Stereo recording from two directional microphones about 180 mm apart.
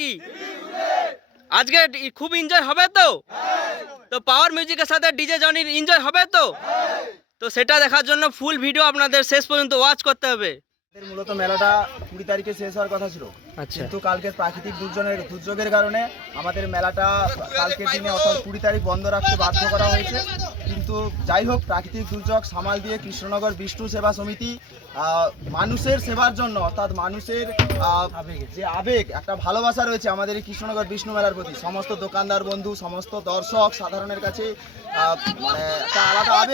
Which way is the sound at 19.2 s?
45° right (ahead or behind).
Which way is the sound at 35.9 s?
45° right (ahead or behind).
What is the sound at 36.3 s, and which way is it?
Speech, 20° right (ahead or behind).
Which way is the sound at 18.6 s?
20° right (ahead or behind).